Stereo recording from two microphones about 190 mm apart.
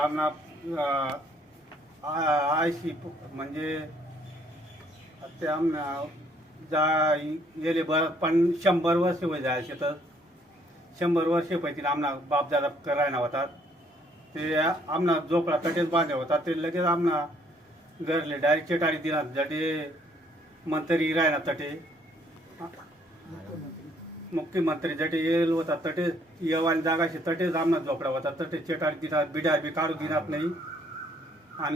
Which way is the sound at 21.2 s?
20° right (ahead or behind).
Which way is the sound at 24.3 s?
15° right (ahead or behind).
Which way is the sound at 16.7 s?
15° right (ahead or behind).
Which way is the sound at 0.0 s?
10° right (ahead or behind).